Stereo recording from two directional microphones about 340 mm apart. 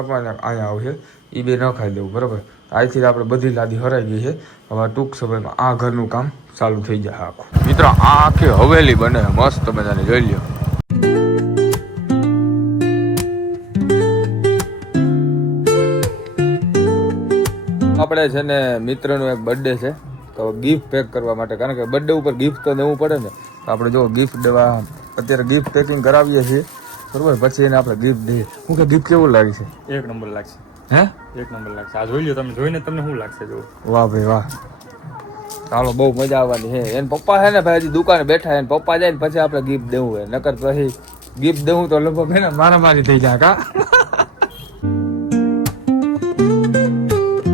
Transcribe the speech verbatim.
અહીંયા આવશે એ બે ન ખાઈ દેવું બરાબર. અહીંથી આપણે બધી લાદી હરાઈ ગઈ છે. હવે ટૂંક સમયમાં આ ઘરનું કામ ચાલુ થઈ જાય આખું. મિત્રો આ આખી હવેલી બને મસ્ત મજાની, જોઈ લ્યો. આપણે છે ને મિત્રનો એક બર્થડે છે તો ગિફ્ટ પેક કરવા માટે, કારણ કે બર્થડે ઉપર ગિફ્ટ તો દેવું પડે ને, તો આપણે જો ગિફ્ટ દેવા અત્યારે ગિફ્ટ પેકિંગ કરાવીએ છીએ બરોબર. પછી એને આપણે ગિફ્ટ દઈએ. હું કે ગિફ્ટ કેવું લાગે છે? એક નંબર લાગશે. હે એક નંબર લાગશે. આ જોઈ લ્યો તમે, જોઈને તમને શું લાગશે જો. વાહ ભાઈ વાહ, ચાલો બહુ મજા આવવાની છે. એને પપ્પા છે ને ભાઈ હજી દુકાને બેઠા, એને પપ્પા જાય ને પછી આપણે ગિફ્ટ દેવું હોય, નકર પછી ગિફ્ટ દેવું તો લગભગ હે ને મારામારી થઈ જાય કા.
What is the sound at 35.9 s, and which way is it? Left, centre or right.
Speech, centre.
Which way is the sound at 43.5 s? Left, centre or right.
Centre.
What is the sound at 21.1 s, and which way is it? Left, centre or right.
A man's voice, centre.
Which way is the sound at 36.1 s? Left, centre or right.
Centre.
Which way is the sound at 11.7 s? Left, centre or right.
Centre.